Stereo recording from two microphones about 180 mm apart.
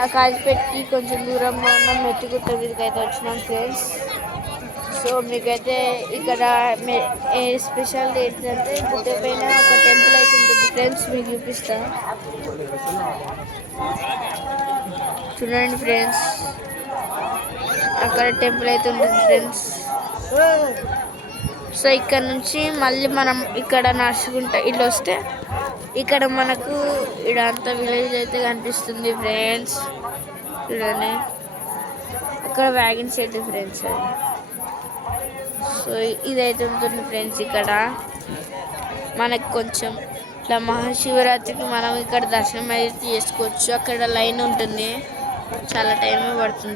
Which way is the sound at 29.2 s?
5° right (ahead or behind).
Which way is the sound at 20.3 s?
50° left (ahead or behind).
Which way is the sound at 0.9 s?
20° right (ahead or behind).